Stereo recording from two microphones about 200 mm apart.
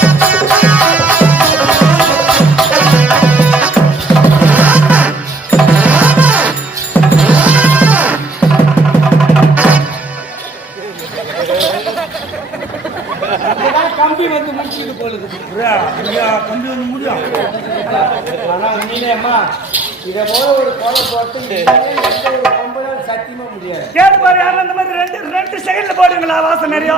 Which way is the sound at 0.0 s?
5° right (ahead or behind).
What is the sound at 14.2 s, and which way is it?
A woman's voice, 30° left (ahead or behind).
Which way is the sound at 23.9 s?
5° left (ahead or behind).